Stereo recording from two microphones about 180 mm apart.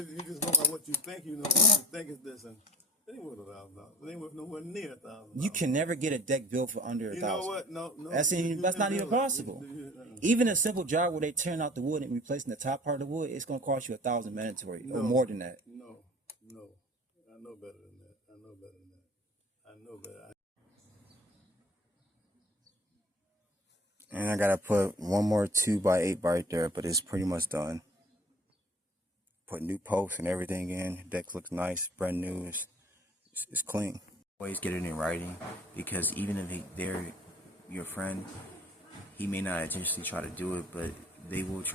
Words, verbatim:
You just go by what you think you know. What you think is this, and it ain't worth a thousand dollars. It ain't worth nowhere near a thousand. You can never get a deck built for under a thousand. You know what? No, no. That's even, that's not even possible. Even a simple job where they turn out the wood and replacing the top part of the wood, it's gonna cost you a thousand mandatory no, or more than that. No, no. I know better than that. I know better than that. I know better. And I gotta put one more two by eight right there, but it's pretty much done. Put new posts and everything in. Deck looks nice, brand new. It's, it's, it's clean. Always get it in writing, because even if they, they're your friend, he may not intentionally try to do it, but they will try.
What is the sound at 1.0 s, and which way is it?
Speech, centre (ahead or behind).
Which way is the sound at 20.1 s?
Centre (ahead or behind).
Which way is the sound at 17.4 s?
Centre (ahead or behind).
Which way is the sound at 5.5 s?
45° right (ahead or behind).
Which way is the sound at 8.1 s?
45° right (ahead or behind).